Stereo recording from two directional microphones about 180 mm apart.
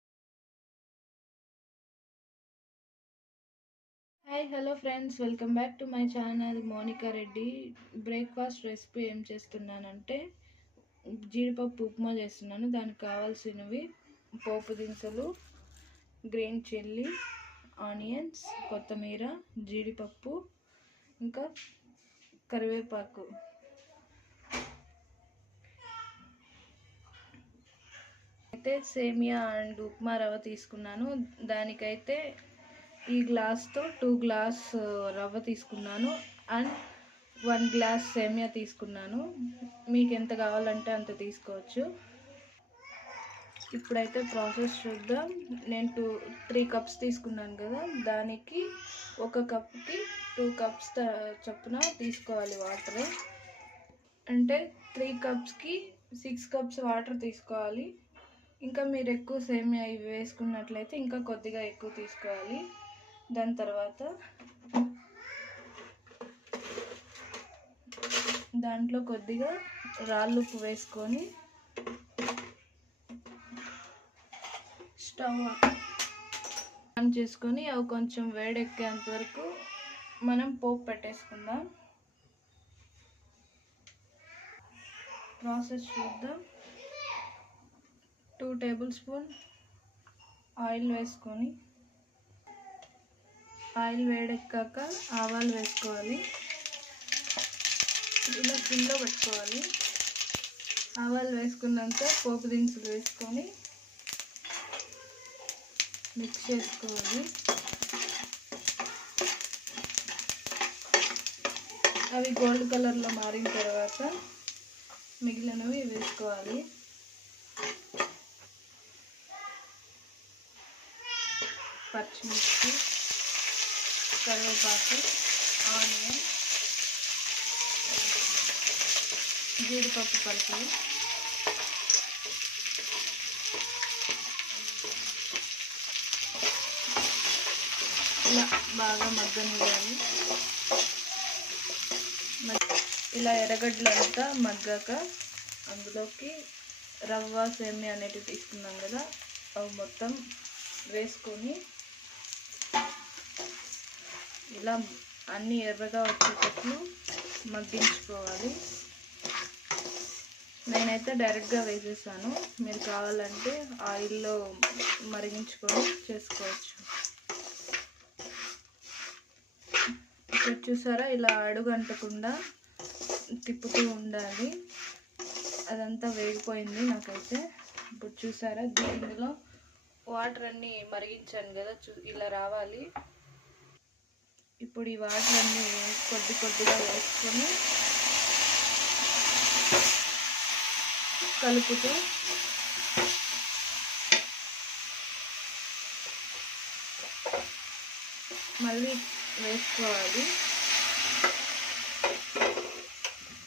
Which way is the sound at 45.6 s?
10° left (ahead or behind).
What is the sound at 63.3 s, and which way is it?
Speech, centre (ahead or behind).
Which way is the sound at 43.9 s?
15° left (ahead or behind).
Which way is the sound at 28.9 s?
5° right (ahead or behind).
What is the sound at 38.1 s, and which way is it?
A woman's voice, 5° right (ahead or behind).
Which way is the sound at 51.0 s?
20° left (ahead or behind).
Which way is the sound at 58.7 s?
5° right (ahead or behind).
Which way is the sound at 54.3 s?
10° right (ahead or behind).